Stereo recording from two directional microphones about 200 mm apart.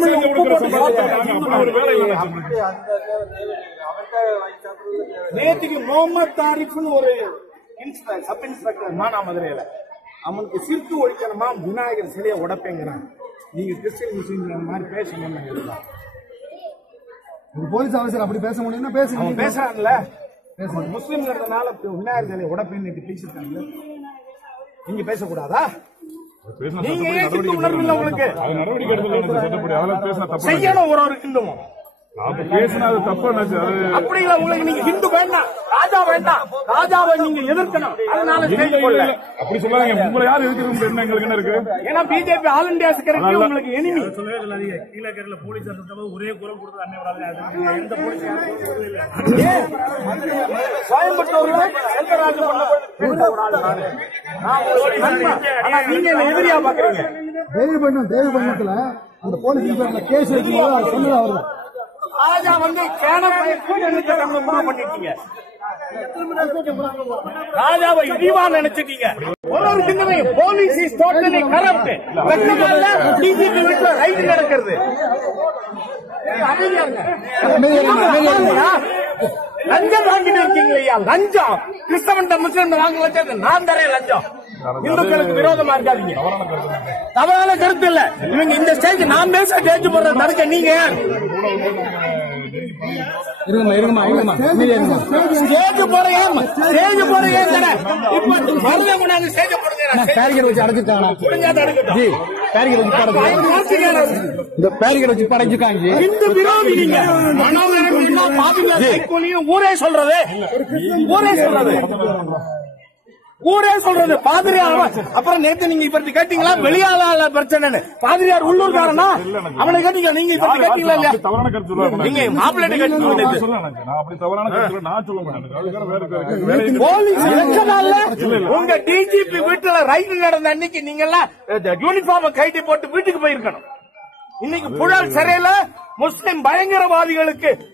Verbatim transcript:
நேற்றுக்கு முகமது தாரிஃப்னு ஒரு sub inspector மானாமதுரையில அவனுக்கு சிரித்து ஒழிக்கணுமா விநாயகர் சிலையை உடைப்பேங்கிறான். நீங்க கிறிஸ்டியன் முஸ்லீம் மாதிரி பேசணும். போலீஸ் ஆஃபீஸர் அப்படி பேச முடியும்னா பேசுங்க. பேசுறாங்கல்ல முஸ்லீம்ங்கிறதுனால விநாயகர் சிலையை உடைப்பேன்னு பேசிட்டாங்க. நீங்க பேசக்கூடாதா? நீங்க ஏன் சித்து உணர்வு இல்லை உங்களுக்கு? செய்யணும் ஒரு ஒரு ஹிந்துவும் அப்படி இல்ல. உங்களுக்கு நீங்க ஹிந்து வேண்டாம், ராஜா வேண்டாம், ராஜாவை நீங்க எதிர்க்கணும். அதனால அப்படி சொல்லாங்க. உங்களை யார் எதிர்க்கிறது என்ன எங்களுக்கு என்ன இருக்கு? ஏன்னா பிஜேபி ஆல் இந்தியா செக்ரட்டரி உங்களுக்கு எனிமி. கீழக்கரையில போலீஸ் ஒரே குரல் கொடுத்தது அன்னை எந்த போலீஸ் கோயம்புத்தூர்ல செல்வராஜ் நீங்க எதிரியா பாக்குறீங்க. தேவிபண்ணம் தேவிபண்ணத்துல அந்த போலீஸ் இன்ஸ்பெக்டர் கேஸ் வைக்கும்போது அது சொன்னது அவர்தான். ராஜா வந்து பண்ணிட்டீங்க. ராஜாவை இழிவா நினைச்சிட்டீங்க. ஒரு ஒரு சின்னதையும் police is totally corrupt. DGP வீட்டுல ரைடு நடக்கிறது. லஞ்சம் வாங்கிட்டு இருக்கீங்க ஐயா. லஞ்சம் கிறிஸ்தவன் முஸ்லிம் வாங்க வச்சது நான் தரேன். லஞ்சம் இந்துக்களுக்கு விரோதமா இருக்காதீங்க. தவறான கருத்து இல்ல. இவங்க இந்த ஸ்டேஜ் நான் பேச ஸ்டேஜ் போடுற தடுக்க நீங்க யார்? ஸ்டேஜ் போற ஸ்டேஜ் போற ஏன் தர இப்ப வரவே கூடாது. ஸ்டேஜ் போடுங்க. பேரிகேட் வச்சு அடைச்சிருக்காங்க. பேரிகேட் வச்சு படைச்சு இந்த பேரிகேட் வச்சு படைச்சிருக்காங்க. இந்த விரோதி நீங்க ஊரே சொல்றது ஊரே சொல்றது ஊரே சொல்றது பாதிரியார். அப்புறம் நேற்று நீங்க இப்ப கேட்டீங்களா வெளியாள பிரச்சனை? பாதிரியார் உள்ளூர்காரனா? அவனை கேட்டீங்க. நீங்க இப்ப கேட்டீங்களா இல்லையா? நீங்க மாப்பிள்ளை கேட்டீங்க. போலீஸ் எலெக்ஷனால உங்க டிஜிபி வீட்டுல ரைடு நடந்த அன்னைக்கு நீங்க எல்லாம் யூனிஃபார்ம் கைட்டி போட்டு வீட்டுக்கு போயிருக்கணும். இன்னைக்கு புழல் சிறையில முஸ்லிம் பயங்கரவாதிகளுக்கு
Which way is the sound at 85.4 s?
10° right (ahead or behind).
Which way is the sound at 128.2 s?
15° right (ahead or behind).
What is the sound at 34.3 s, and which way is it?
Speech, 10° right (ahead or behind).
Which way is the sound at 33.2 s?
25° right (ahead or behind).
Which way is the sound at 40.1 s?
20° right (ahead or behind).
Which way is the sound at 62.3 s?
20° right (ahead or behind).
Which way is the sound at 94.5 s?
25° left (ahead or behind).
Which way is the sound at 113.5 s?
10° left (ahead or behind).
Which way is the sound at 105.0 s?
50° left (ahead or behind).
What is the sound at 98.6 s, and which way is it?
A man's voice, 35° left (ahead or behind).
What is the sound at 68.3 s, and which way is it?
A man's voice, centre (ahead or behind).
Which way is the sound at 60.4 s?
25° right (ahead or behind).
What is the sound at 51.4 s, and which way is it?
A man's voice, 10° right (ahead or behind).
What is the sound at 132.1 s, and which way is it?
A man's voice, 10° left (ahead or behind).